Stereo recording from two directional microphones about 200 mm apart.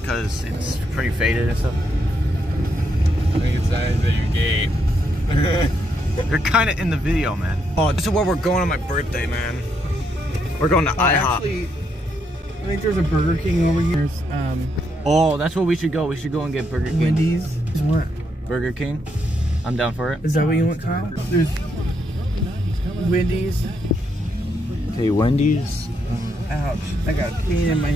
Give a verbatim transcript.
because it's pretty faded and stuff. I think it's signs that you're gay. You're kind of in the video, man. Oh, this is where we're going on my birthday, man. We're going to oh, IHOP. Actually, I think there's a Burger King over here. Um, oh, that's where we should go. We should go and get Burger King. Wendy's. What? Burger King. I'm down for it. Is that what you want, Kyle? There's Wendy's. Okay, Wendy's. Ouch. I got pain in my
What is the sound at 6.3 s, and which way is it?
Speech, 5° right (ahead or behind).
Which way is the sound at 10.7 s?
5° left (ahead or behind).